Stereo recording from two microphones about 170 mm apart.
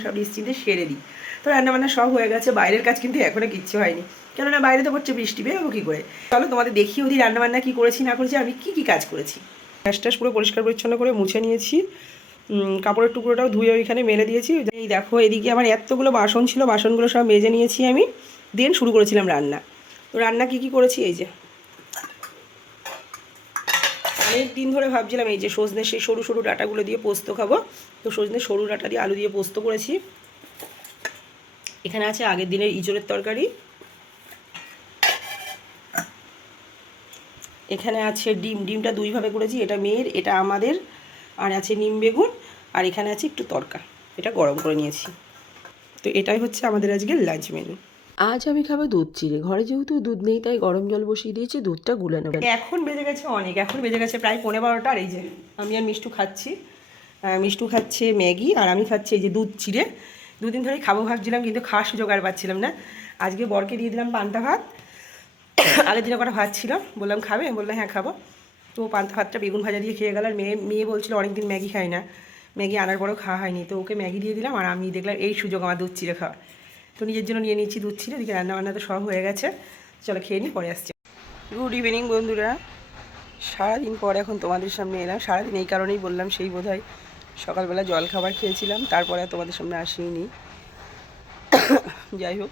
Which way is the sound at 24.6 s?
Centre (ahead or behind).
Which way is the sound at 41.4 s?
10° left (ahead or behind).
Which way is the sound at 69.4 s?
10° right (ahead or behind).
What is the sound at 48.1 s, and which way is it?
Speech, 25° left (ahead or behind).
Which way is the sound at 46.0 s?
Centre (ahead or behind).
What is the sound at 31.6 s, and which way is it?
Speech, 5° right (ahead or behind).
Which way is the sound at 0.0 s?
5° right (ahead or behind).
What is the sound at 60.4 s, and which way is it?
Speech, 10° right (ahead or behind).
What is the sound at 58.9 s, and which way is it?
A woman's voice, 15° left (ahead or behind).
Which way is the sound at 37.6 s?
5° right (ahead or behind).